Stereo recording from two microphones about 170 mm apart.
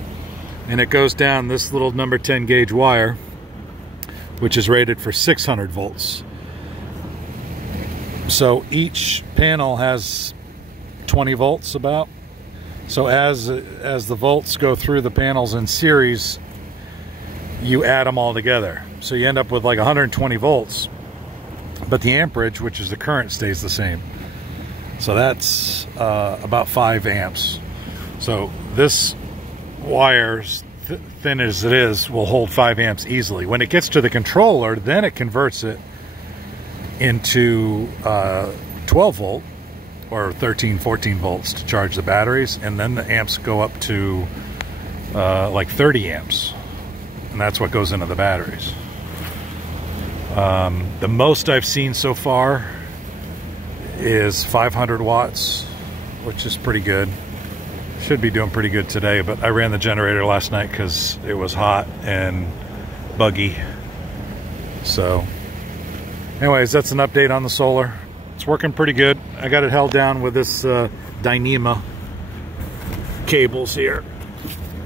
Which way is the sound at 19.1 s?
25° right (ahead or behind).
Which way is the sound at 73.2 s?
15° right (ahead or behind).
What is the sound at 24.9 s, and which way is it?
Speech, 40° right (ahead or behind).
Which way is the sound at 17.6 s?
15° right (ahead or behind).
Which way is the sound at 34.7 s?
10° right (ahead or behind).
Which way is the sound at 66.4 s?
20° right (ahead or behind).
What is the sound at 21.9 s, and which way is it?
Speech, 20° right (ahead or behind).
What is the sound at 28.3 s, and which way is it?
Speech, 10° right (ahead or behind).